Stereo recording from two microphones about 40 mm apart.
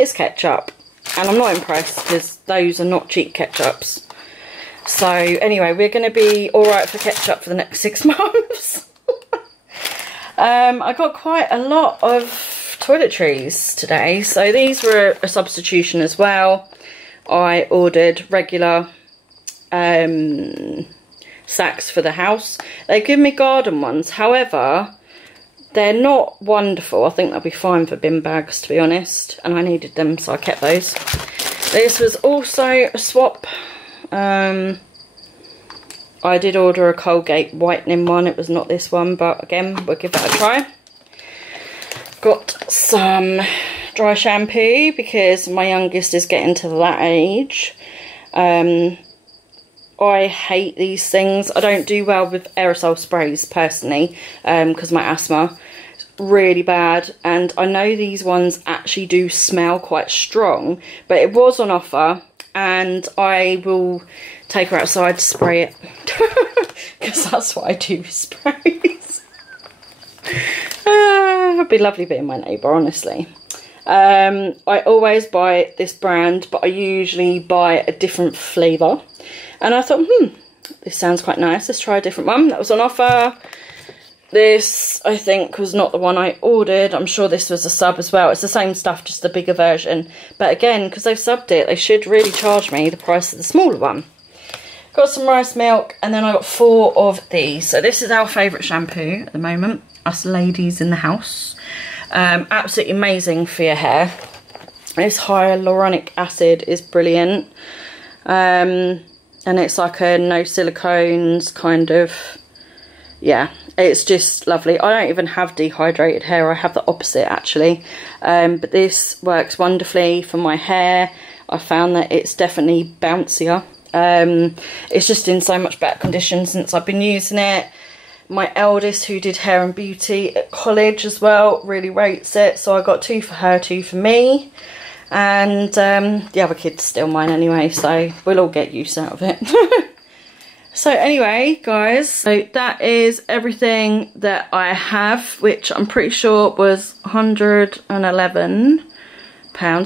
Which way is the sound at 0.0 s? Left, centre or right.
Right.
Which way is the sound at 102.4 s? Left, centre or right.
Right.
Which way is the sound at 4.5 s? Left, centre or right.
Right.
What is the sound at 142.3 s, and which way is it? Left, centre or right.
Speech, centre.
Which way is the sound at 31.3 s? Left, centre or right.
Centre.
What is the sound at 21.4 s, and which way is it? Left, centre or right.
Speech, right.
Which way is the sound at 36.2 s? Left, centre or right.
Right.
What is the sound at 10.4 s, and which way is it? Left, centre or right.
Speech, right.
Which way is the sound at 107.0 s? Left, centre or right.
Right.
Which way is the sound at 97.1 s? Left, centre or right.
Right.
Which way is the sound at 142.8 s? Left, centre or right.
Right.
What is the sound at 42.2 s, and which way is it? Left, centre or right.
Speech, right.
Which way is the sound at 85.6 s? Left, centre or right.
Right.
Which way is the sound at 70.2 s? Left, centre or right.
Right.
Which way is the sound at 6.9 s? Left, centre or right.
Centre.